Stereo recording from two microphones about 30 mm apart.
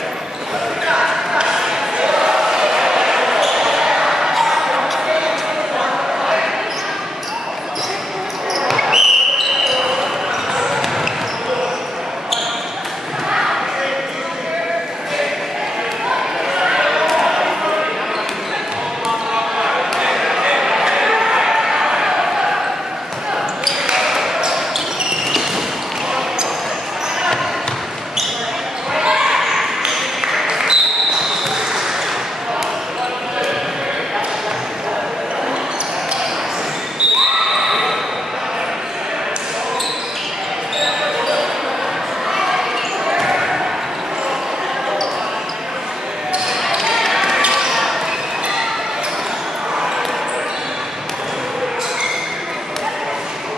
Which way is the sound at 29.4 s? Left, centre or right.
Centre.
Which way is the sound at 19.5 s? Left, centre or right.
Centre.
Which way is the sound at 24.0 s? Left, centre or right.
Centre.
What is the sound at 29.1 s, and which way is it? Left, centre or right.
Basketball bounce, centre.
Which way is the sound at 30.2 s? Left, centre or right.
Centre.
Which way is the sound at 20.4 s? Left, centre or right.
Centre.